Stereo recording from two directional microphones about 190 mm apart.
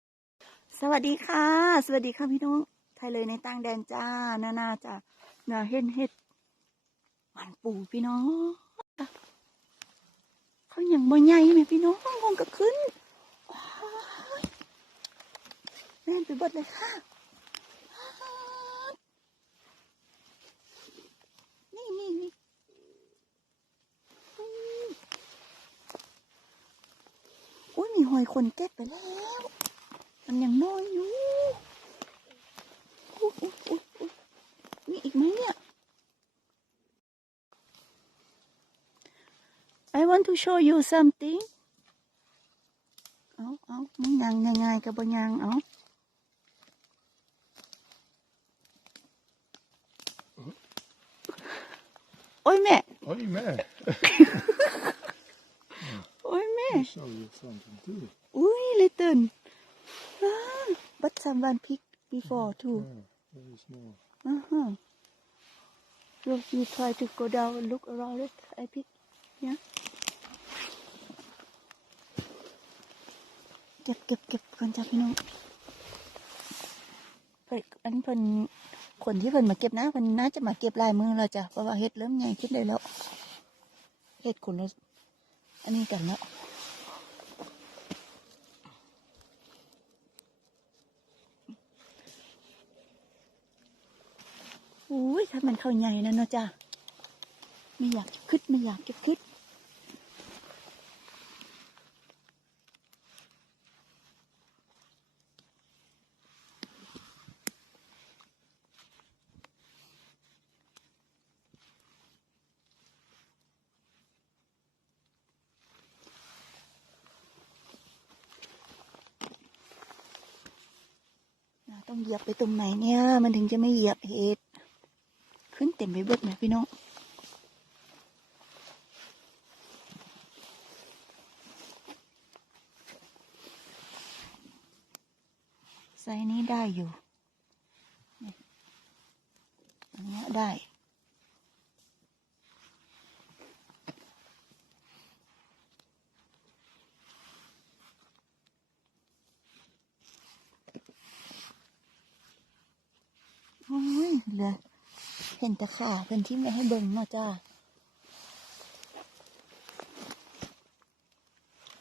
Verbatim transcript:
สวัสดีค่ะสวัสดีค่ะพี่น้องไทยเลยในต่างแดนจ้านานาจ้านาเห็นเห็ดมันปูพี่น้องเขาอย่างบ่ใหญ่ไหมพี่น้องงงก็ขึ้นแน่นไปหมดเลยค่ะนี่นี่นี่อุ้ยมีหอยคนเก็บไปแล้วมันยังน้อยอยู่อุ๊ยอุ๊ยอุ๊ยอุ๊ยมีอีกไหมเนี่ย I want to show you something เอาเอาไม่ยังง่ายๆกับบ่ยังเอาโอ้ยแม่โอ้ยแม่โอ้ยแม่ show you something too อุ้ย little ah but someone picked before too yeah, very small uh-huh look you try to go down and look around it I pick yeah เก็บเก็บเก็บก่อนจ้ะพี่น้องเฮ้ยอันเพิ่นคนที่เพิ่นมาเก็บนะเพิ่นน่าจะมาเก็บลายมือแล้วจ้ะเพราะว่าเห็ดเริ่มใหญ่ขึ้นได้แล้วเห็ดคนละอันนี้กันแล้วอุ้ยถ้ามันเข้าใหญ่นั่นนะจ้ะไม่อยากเก็บขึ้นไม่อยากเก็บขึ้นต้องเหยียบไปตรงไหนเนี่ยมันถึงจะไม่เหยียบเห็ดขึ้นเต็มไปหมดไหมพี่น้องไซส์นี้ได้อยู่อันนี้ได้เลยเห็นตะขาเพิ่นทิ้งไว้ให้เบิ่งเนาะจ้า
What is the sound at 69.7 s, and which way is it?
Crumpling, 40° left (ahead or behind).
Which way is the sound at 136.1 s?
5° right (ahead or behind).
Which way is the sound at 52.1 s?
Centre (ahead or behind).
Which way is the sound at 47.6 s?
25° left (ahead or behind).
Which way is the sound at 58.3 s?
15° left (ahead or behind).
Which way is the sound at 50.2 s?
10° left (ahead or behind).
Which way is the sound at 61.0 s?
15° right (ahead or behind).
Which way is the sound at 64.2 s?
15° right (ahead or behind).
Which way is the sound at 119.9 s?
15° right (ahead or behind).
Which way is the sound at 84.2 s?
25° right (ahead or behind).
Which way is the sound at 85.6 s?
40° right (ahead or behind).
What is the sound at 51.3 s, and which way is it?
Sniff, centre (ahead or behind).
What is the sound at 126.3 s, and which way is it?
Speech, 5° right (ahead or behind).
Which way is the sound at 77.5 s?
10° right (ahead or behind).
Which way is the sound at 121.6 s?
20° right (ahead or behind).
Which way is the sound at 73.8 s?
15° right (ahead or behind).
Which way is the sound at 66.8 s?
5° right (ahead or behind).